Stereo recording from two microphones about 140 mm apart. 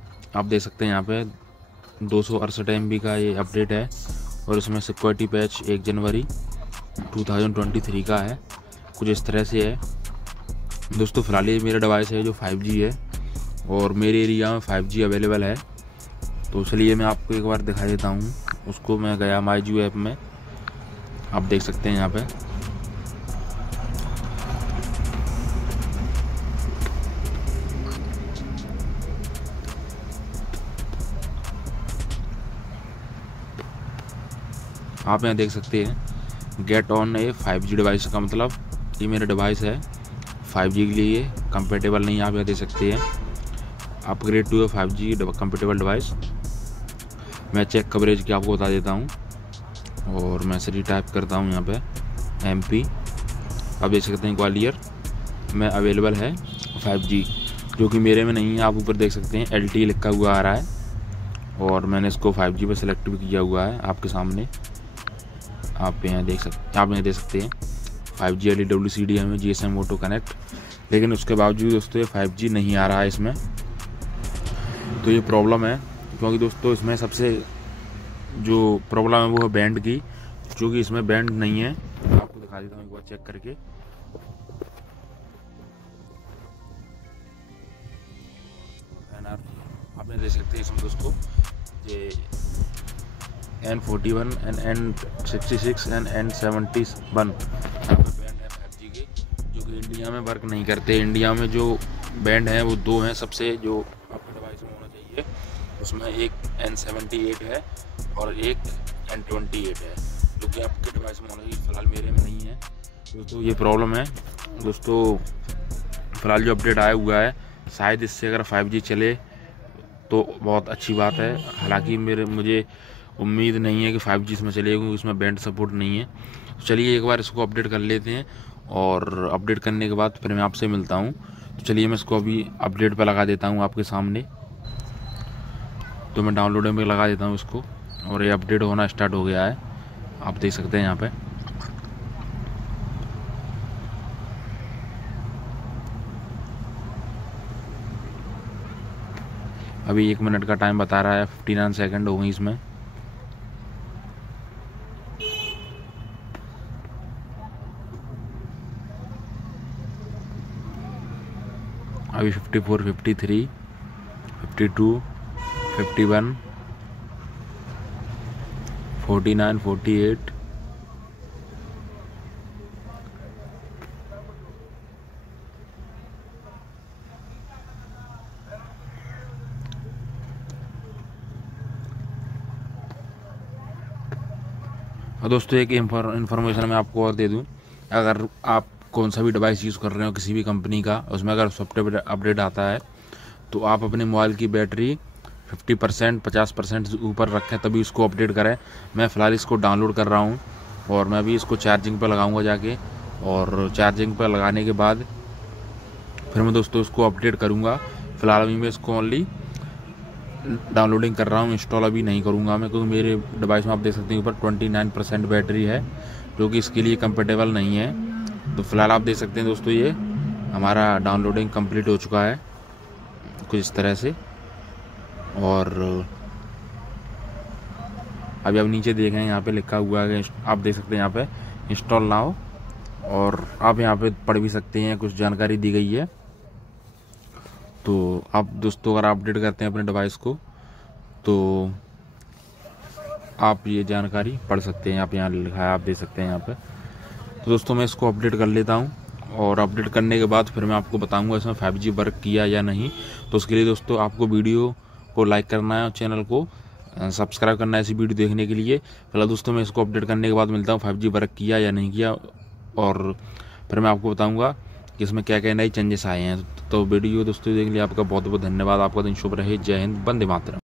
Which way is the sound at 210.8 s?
Centre (ahead or behind).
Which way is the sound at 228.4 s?
10° left (ahead or behind).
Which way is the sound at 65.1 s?
90° left.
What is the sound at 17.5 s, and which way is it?
Speech, 20° left (ahead or behind).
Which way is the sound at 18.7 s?
10° left (ahead or behind).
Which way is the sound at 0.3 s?
5° left (ahead or behind).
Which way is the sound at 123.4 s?
5° left (ahead or behind).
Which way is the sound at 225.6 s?
Centre (ahead or behind).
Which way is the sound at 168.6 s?
5° right (ahead or behind).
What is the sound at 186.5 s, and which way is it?
Speech, 10° left (ahead or behind).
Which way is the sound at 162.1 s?
5° right (ahead or behind).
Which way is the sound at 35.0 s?
5° left (ahead or behind).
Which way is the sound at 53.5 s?
Centre (ahead or behind).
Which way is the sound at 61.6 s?
10° left (ahead or behind).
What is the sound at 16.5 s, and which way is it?
Speech, 15° left (ahead or behind).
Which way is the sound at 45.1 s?
Centre (ahead or behind).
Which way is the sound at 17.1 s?
Centre (ahead or behind).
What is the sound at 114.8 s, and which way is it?
Speech, 25° right (ahead or behind).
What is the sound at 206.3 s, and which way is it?
Speech, 5° right (ahead or behind).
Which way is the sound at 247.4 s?
5° right (ahead or behind).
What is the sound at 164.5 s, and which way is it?
Speech, 5° right (ahead or behind).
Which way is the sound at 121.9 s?
10° right (ahead or behind).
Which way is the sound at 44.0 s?
5° left (ahead or behind).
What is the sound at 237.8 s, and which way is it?
Speech, 10° left (ahead or behind).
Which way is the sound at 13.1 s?
Centre (ahead or behind).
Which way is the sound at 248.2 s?
Centre (ahead or behind).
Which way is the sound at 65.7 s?
5° left (ahead or behind).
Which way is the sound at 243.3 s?
5° left (ahead or behind).